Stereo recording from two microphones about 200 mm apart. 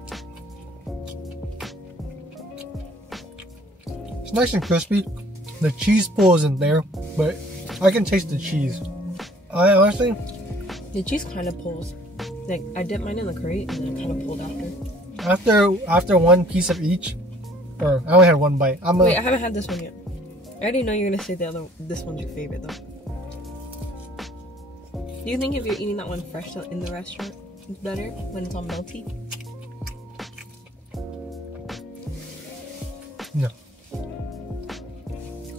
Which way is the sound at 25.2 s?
Centre (ahead or behind).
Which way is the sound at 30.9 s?
Centre (ahead or behind).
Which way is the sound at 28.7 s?
Centre (ahead or behind).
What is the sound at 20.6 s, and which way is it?
Speech, 35° left (ahead or behind).